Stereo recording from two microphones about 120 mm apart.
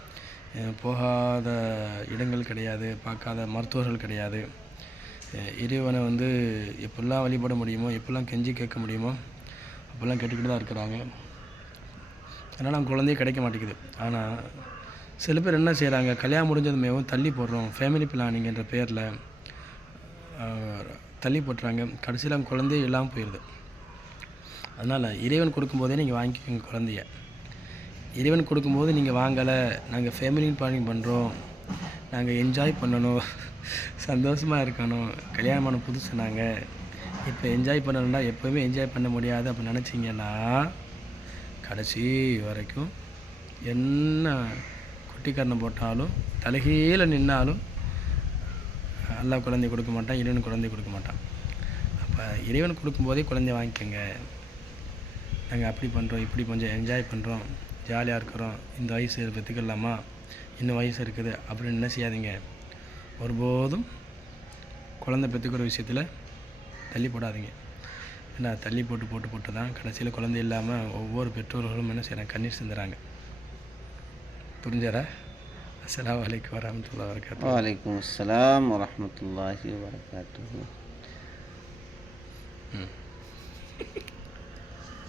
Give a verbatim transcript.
போகாத இடங்கள் கிடையாது, பார்க்காத மருத்துவர்கள் கிடையாது. இறைவனை வந்து எப்படிலாம் வழிபட முடியுமோ, எப்படிலாம் கெஞ்சி கேட்க முடியுமோ அப்போல்லாம் கேட்டுக்கிட்டு தான் இருக்கிறாங்க. அதனால் நம்ம குழந்தையே கிடைக்க மாட்டேங்குது. ஆனால் சில பேர் என்ன செய்கிறாங்க, கல்யாணம் முடிஞ்சதுமேவும் தள்ளி போடுறோம், ஃபேமிலி பிளானிங்கன்ற பேரில் தள்ளி போட்டுறாங்க. கடைசியில் அவங்க குழந்தையே இல்லாமல் போயிடுது. அதனால் இறைவன் கொடுக்கும்போதே நீங்கள் வாங்கிக்கோங்க குழந்தைய. இறைவன் கொடுக்கும்போது நீங்கள் வாங்கலை, நாங்கள் ஃபேமிலி பிளானிங் பண்ணுறோம், நாங்கள் என்ஜாய் பண்ணணும், சந்தோஷமாக இருக்கணும், கல்யாணமான புதுசு நாங்கள் இப்போ என்ஜாய் பண்ணணும்னா எப்போவுமே என்ஜாய் பண்ண முடியாது அப்படின்னு நினச்சிங்கன்னா கடைசி வரைக்கும் என்ன குட்டிக்கரணம் போட்டாலும் தலைகீழ நின்னாலும் அல்லாஹ் குழந்தை கொடுக்க மாட்டான், இறைவன் குழந்தை கொடுக்க மாட்டான். அப்போ இறைவன் கொடுக்கும்போதே குழந்தைய வாங்கிக்கோங்க. நாங்கள் அப்படி பண்ணுறோம், இப்படி கொஞ்சம் என்ஜாய் பண்ணுறோம், ஜாலியாக இருக்கிறோம், இந்த வயசு பெற்றுக்கலாமா, இன்னும் வயசு இருக்குது அப்படின்னு என்ன செய்யாதீங்க. ஒருபோதும் குழந்தை பெற்றுக்கிற விஷயத்தில் தள்ளி போடாதீங்க. ஏன்னா தள்ளி போட்டு போட்டு போட்டு தான் கடைசியில் குழந்தை இல்லாமல் ஒவ்வொரு பெற்றோர்களும் என்ன செய்கிறாங்க, கண்ணீர் சிந்துறாங்க. புரிஞ்சாரா? அஸ்ஸலாமு அலைக்கும் வரஹ்மத்துல்லாஹி வபரகாத்துஹு. வலைக்கும் அஸ்ஸலாம் வரஹ்மத்துல்லாஹி வபரகாத்துஹு. ம்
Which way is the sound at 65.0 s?
20° left (ahead or behind).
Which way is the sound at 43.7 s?
25° left (ahead or behind).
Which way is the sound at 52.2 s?
20° left (ahead or behind).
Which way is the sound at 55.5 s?
10° left (ahead or behind).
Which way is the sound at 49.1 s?
15° left (ahead or behind).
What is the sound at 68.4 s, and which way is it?
A man's voice, 15° left (ahead or behind).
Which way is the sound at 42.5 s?
15° left (ahead or behind).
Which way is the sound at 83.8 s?
25° left (ahead or behind).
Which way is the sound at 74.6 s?
15° left (ahead or behind).